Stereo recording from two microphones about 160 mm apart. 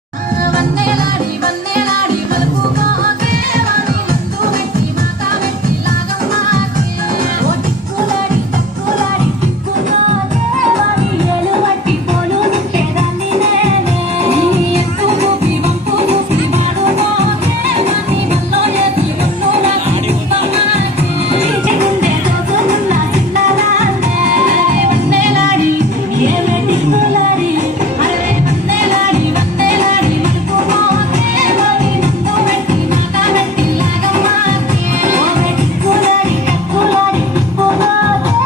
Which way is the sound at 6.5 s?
60° right (ahead or behind).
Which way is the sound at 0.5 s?
60° right (ahead or behind).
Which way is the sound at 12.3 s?
45° right (ahead or behind).